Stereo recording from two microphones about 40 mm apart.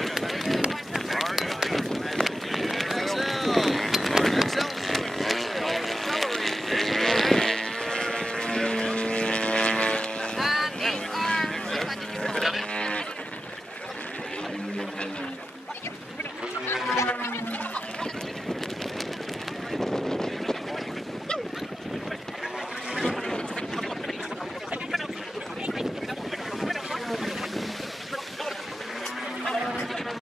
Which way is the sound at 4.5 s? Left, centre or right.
Centre.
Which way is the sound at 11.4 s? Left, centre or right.
Centre.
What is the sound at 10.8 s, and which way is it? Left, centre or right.
Vehicle, centre.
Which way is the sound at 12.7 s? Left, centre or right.
Left.